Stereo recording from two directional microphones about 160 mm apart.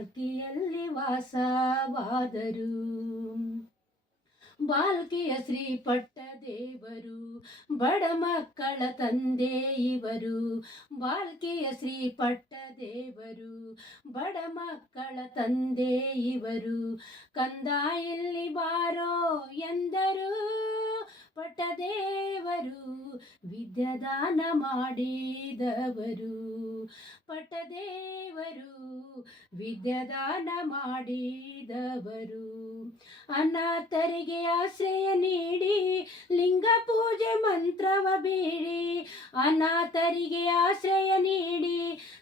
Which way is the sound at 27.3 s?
25° left (ahead or behind).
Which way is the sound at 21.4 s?
25° left (ahead or behind).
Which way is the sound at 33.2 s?
25° left (ahead or behind).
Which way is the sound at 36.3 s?
25° left (ahead or behind).